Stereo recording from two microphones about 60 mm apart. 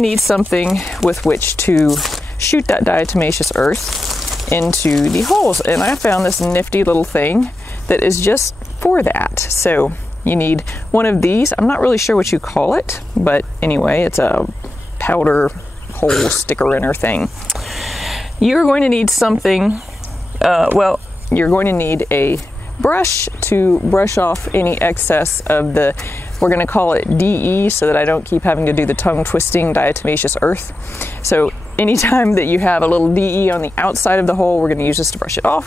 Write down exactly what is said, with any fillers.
Need something with which to shoot that diatomaceous earth into the holes, and I found this nifty little thing that is just for that. So you need one of these. I'm not really sure what you call it, but anyway, it's a powder hole sticker inner thing. You're going to need something, uh, well, you're going to need a brush to brush off any excess of the, we're going to call it D E so that I don't keep having to do the tongue twisting diatomaceous earth. So anytime that you have a little D E on the outside of the hole, we're going to use this to brush it off.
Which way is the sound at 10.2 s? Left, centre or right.
Left.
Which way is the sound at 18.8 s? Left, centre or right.
Centre.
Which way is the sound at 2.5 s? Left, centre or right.
Left.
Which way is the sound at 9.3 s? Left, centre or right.
Left.